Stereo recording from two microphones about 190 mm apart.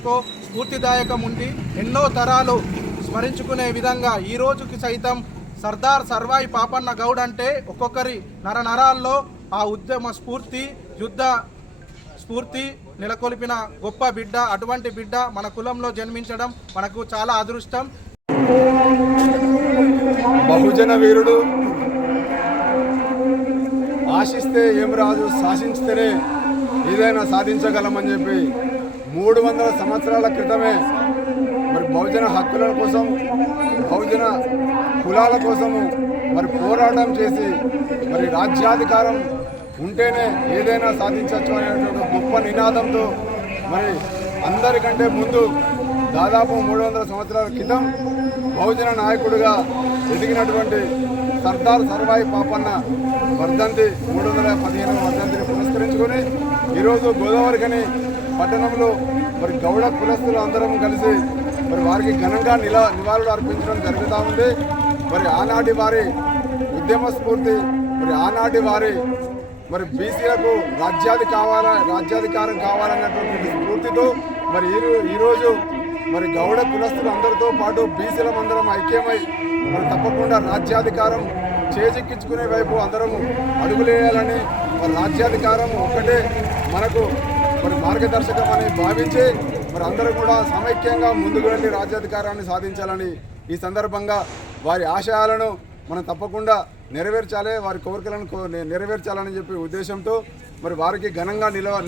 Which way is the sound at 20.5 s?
10° left (ahead or behind).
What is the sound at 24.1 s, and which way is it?
A man's voice, 5° left (ahead or behind).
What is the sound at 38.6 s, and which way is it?
A man's voice, 25° left (ahead or behind).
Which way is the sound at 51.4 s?
5° left (ahead or behind).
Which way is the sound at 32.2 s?
5° left (ahead or behind).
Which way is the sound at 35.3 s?
25° left (ahead or behind).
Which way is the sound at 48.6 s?
5° left (ahead or behind).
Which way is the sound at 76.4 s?
Centre (ahead or behind).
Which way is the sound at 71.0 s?
Centre (ahead or behind).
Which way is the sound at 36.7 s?
5° left (ahead or behind).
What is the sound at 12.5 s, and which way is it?
A man's voice, 5° right (ahead or behind).